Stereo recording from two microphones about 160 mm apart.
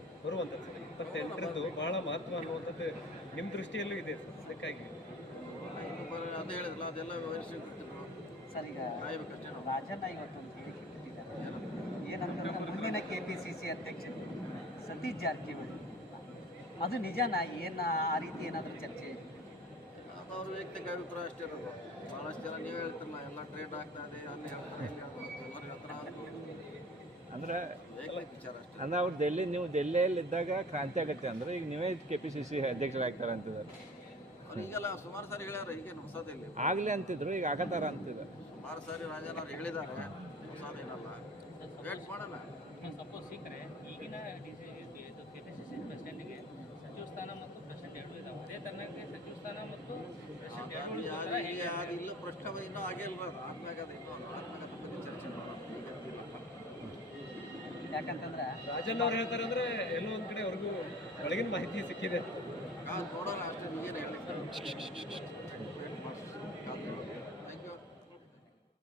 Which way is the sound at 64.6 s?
Centre (ahead or behind).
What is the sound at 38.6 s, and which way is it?
A man's voice, 10° left (ahead or behind).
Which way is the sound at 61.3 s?
90° left.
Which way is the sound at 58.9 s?
90° left.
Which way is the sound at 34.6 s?
15° left (ahead or behind).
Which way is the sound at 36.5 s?
50° right (ahead or behind).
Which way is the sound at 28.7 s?
50° right (ahead or behind).